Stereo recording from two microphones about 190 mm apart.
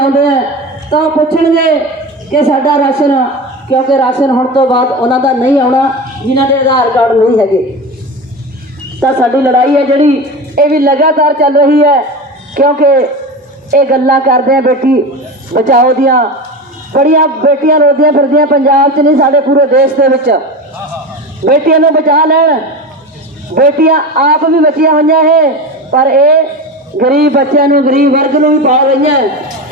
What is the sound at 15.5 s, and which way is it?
A man's voice, 45° right (ahead or behind).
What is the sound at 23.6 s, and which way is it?
A man's voice, 55° right (ahead or behind).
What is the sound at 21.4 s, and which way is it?
A man's voice, 50° right (ahead or behind).